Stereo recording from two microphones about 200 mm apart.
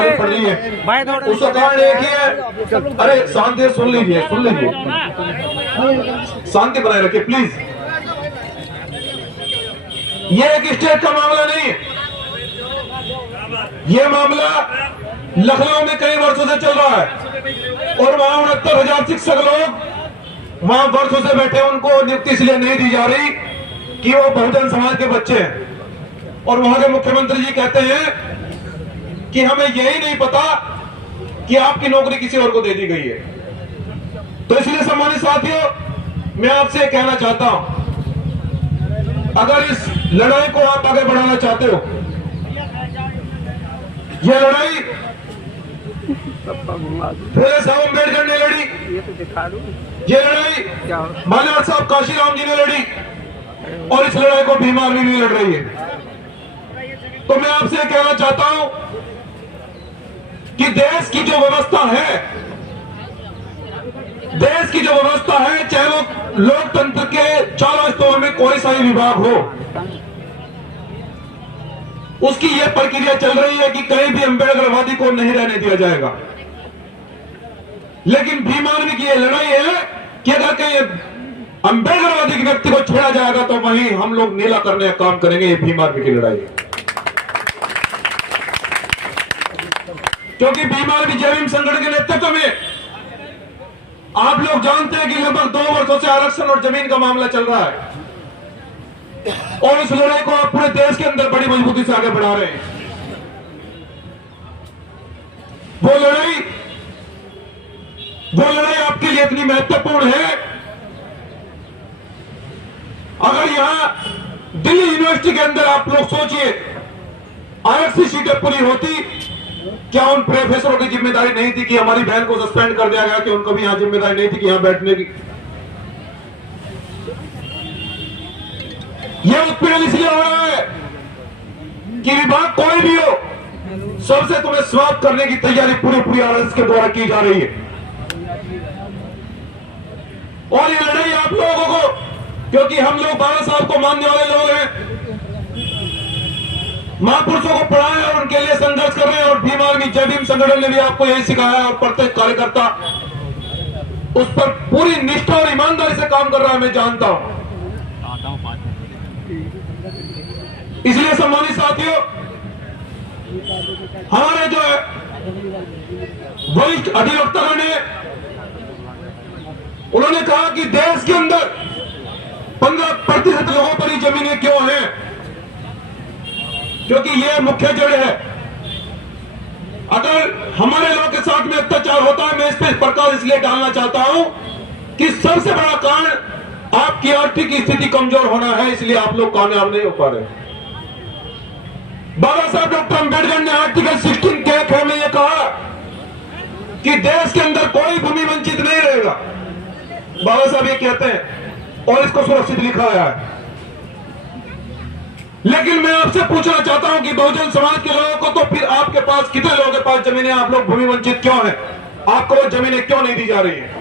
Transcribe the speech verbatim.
उसको कौन देखिए, अरे शांति सुन लीजिए सुन लीजिए शांति बनाए रखिए प्लीज। ये एक स्टेट का मामला नहीं है, ये मामला लखनऊ में कई वर्षों से चल रहा है और वहां उनहत्तर हजार शिक्षक लोग वहां वर्षों से बैठे, उनको नियुक्ति इसलिए नहीं दी जा रही कि वो बहुजन समाज के बच्चे हैं। और वहां के मुख्यमंत्री जी कहते हैं कि हमें यही नहीं पता कि आपकी नौकरी किसी और को दे दी गई है। तो इसलिए सम्मानित साथियों, मैं आपसे कहना चाहता हूं, अगर इस लड़ाई को आप आगे बढ़ाना चाहते हो, यह लड़ाई फूले साहब अम्बेडकर ने लड़ी, ये लड़ाई मान्यवर साहब काशीराम जी ने लड़ी और इस लड़ाई को भीम आर्मी भी लड़ रही है। तो मैं आपसे कहना चाहता हूं कि देश की जो व्यवस्था है, देश की जो व्यवस्था है, चाहे वो लोकतंत्र के चारों स्तंभों में कोई सा ही विभाग हो, उसकी यह प्रक्रिया चल रही है कि कहीं भी अम्बेडकरवादी को नहीं रहने दिया जाएगा। लेकिन भीम आर्मी की यह लड़ाई है कि अगर कहीं अम्बेडकरवादी के व्यक्ति को छेड़ा जाएगा तो वहीं हम लोग नीला करने का काम करेंगे। ये भीम आर्मी की लड़ाई है, क्योंकि भीम आर्मी जय भीम संगठन के नेतृत्व में आप लोग जानते हैं कि लगभग दो वर्षों से आरक्षण और जमीन का मामला चल रहा है और इस लड़ाई को आप पूरे देश के अंदर बड़ी मजबूती से आगे बढ़ा रहे हैं। वो लड़ाई वो लड़ाई आपके लिए इतनी महत्वपूर्ण है, अगर यहां दिल्ली यूनिवर्सिटी के अंदर आप लोग सोचिए आरक्षित सीटें पूरी होती, क्या उन प्रोफेसरों की जिम्मेदारी नहीं थी कि हमारी बहन को सस्पेंड कर दिया गया, कि उनको भी यहां जिम्मेदारी नहीं थी कि यहां बैठने की? यह उत्पीड़न इसलिए हो रहा है कि विभाग कोई भी हो, सबसे तुम्हें समाप्त करने की तैयारी पूरी पूरी आरएसएस के द्वारा की जा रही है। और ये लड़ाई आप लोगों को, क्योंकि हम लोग बाबा साहब को मानने वाले लोग हैं, महापुरुषों को पढ़ाए और उनके लिए संघर्ष कर रहे हैं, और भीम आर्मी जय भीम संगठन ने भी आपको यही सिखाया और प्रत्येक कार्यकर्ता उस पर पूरी निष्ठा और ईमानदारी से काम कर रहा है, मैं जानता हूं। इसलिए सम्मानित साथियों, हमारे जो है वरिष्ठ अधिवक्ता ने उन्होंने कहा कि देश के अंदर पंद्रह प्रतिशत लोगों पर ही जमीनें क्यों हैं, क्योंकि यह मुख्य जड़ है। अगर हमारे लोगों के साथ में अत्याचार होता है, मैं इस पर प्रकाश इसलिए डालना चाहता हूं कि सबसे बड़ा कारण आपकी आर्थिक स्थिति कमजोर होना है, इसलिए आप लोग कामयाब नहीं हो पा रहे। बाबा साहब डॉक्टर अम्बेडकर ने आर्टिकल सोलह के ख में यह कहा कि देश के अंदर कोई भूमि वंचित नहीं रहेगा। बाबा साहब ये कहते हैं और इसको सुरक्षित लिखा है। लेकिन मैं आपसे पूछना चाहता हूं कि बहुजन समाज के लोगों को, तो फिर आपके पास कितने लोगों के पास जमीनें, आप लोग भूमि वंचित क्यों हैं? आपको वो जमीनें क्यों नहीं दी जा रही है?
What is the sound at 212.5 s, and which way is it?
Speech, 25° left (ahead or behind).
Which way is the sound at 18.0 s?
35° left (ahead or behind).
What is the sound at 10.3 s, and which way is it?
A man's voice, 25° left (ahead or behind).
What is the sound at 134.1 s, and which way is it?
Music, 25° left (ahead or behind).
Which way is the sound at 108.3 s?
30° left (ahead or behind).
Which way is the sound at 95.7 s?
25° left (ahead or behind).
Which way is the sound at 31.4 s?
30° left (ahead or behind).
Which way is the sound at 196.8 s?
30° left (ahead or behind).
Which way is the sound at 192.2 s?
25° left (ahead or behind).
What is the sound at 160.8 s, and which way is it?
Speech, 30° left (ahead or behind).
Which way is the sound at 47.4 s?
55° right (ahead or behind).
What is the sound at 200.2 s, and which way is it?
A man's voice, 35° left (ahead or behind).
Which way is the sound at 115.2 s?
30° left (ahead or behind).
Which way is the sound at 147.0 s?
30° left (ahead or behind).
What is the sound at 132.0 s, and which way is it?
Music, 25° left (ahead or behind).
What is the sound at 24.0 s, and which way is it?
A man's voice, 25° left (ahead or behind).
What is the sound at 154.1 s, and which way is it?
A man's voice, 25° left (ahead or behind).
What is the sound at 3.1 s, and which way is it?
A man's voice, 25° left (ahead or behind).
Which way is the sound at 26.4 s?
30° left (ahead or behind).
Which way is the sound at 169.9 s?
50° left (ahead or behind).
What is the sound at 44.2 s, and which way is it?
A man's voice, 10° left (ahead or behind).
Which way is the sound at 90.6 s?
25° left (ahead or behind).